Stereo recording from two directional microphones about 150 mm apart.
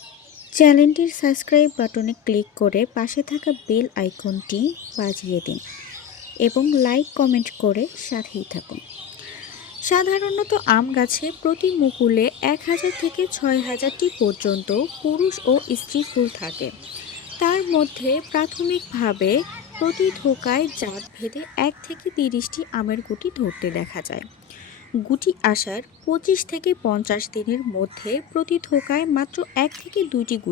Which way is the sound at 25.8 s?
65° left (ahead or behind).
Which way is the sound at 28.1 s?
75° left (ahead or behind).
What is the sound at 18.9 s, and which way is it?
Speech, 75° left (ahead or behind).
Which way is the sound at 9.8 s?
60° left (ahead or behind).